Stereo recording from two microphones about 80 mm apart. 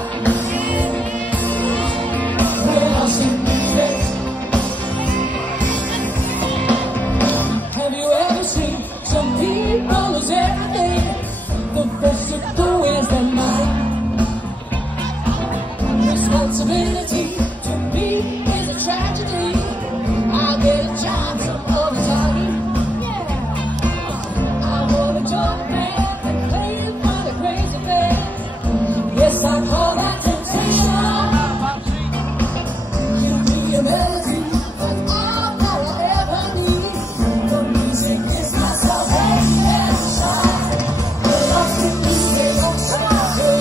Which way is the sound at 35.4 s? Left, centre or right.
Left.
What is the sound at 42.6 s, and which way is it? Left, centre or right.
Music, left.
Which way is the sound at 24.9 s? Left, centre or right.
Centre.